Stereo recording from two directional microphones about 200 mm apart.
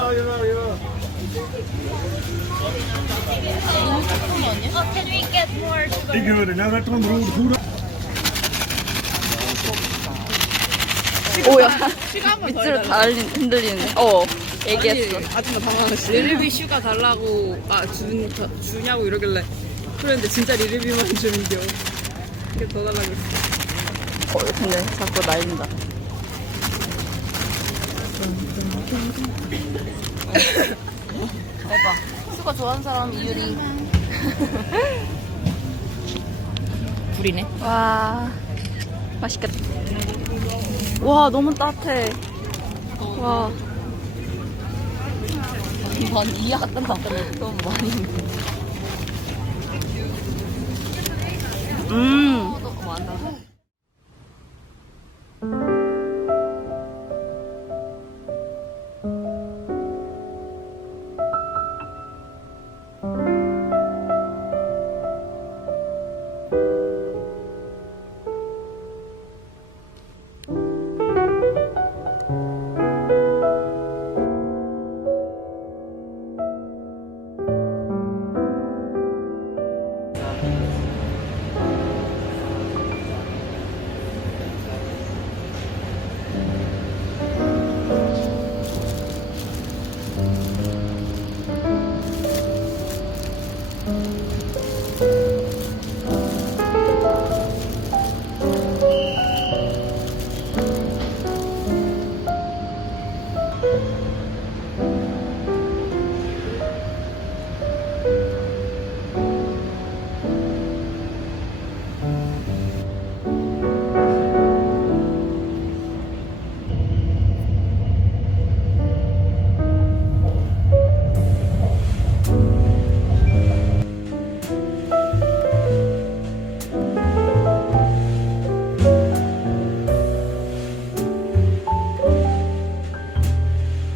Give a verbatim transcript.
Can we get more sugar? Ik hoor nou dat van brood goed. 오야 밑으로 다 흔들리네. 어 얘기했어. 아줌마 당황했어. 리르비 슈가 달라고 아 준, 주냐고 이러길래 그랬는데 진짜 리르비만 주는 겨. 이게 더 달라고 했어. 어 근데 자꾸 날린다. 대박. 슈가 좋아하는 사람 이유리. 불이네. 와 맛있겠다. 와 너무 따뜻해. 와 많이 이해 같다. 너무 많이. 음.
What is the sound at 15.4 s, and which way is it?
Speech, 45° left (ahead or behind).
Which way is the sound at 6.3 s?
50° right (ahead or behind).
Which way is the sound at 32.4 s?
10° right (ahead or behind).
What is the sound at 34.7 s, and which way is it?
Speech, centre (ahead or behind).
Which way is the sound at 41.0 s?
Centre (ahead or behind).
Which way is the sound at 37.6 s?
5° right (ahead or behind).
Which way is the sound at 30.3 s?
50° right (ahead or behind).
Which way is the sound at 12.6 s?
5° right (ahead or behind).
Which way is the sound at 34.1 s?
20° right (ahead or behind).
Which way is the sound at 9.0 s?
Centre (ahead or behind).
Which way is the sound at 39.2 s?
5° right (ahead or behind).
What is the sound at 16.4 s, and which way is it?
Speech, 45° right (ahead or behind).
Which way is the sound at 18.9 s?
50° right (ahead or behind).